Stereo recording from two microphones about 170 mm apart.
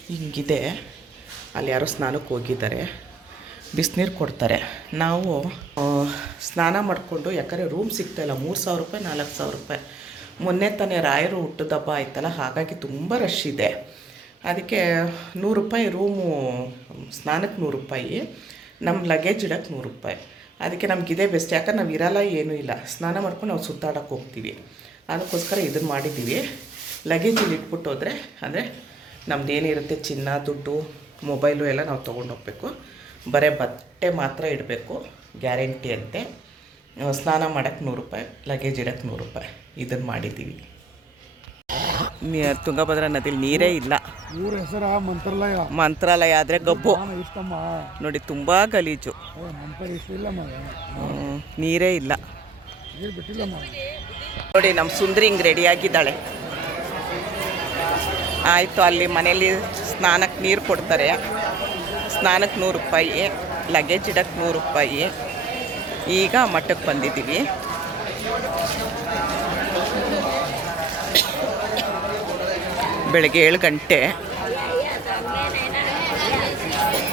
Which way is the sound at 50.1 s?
65° right (ahead or behind).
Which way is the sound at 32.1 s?
20° right (ahead or behind).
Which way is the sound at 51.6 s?
10° right (ahead or behind).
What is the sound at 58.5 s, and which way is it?
Speech, 10° right (ahead or behind).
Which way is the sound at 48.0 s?
10° right (ahead or behind).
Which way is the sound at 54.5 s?
10° right (ahead or behind).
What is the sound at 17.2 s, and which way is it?
Speech, centre (ahead or behind).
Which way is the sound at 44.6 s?
55° right (ahead or behind).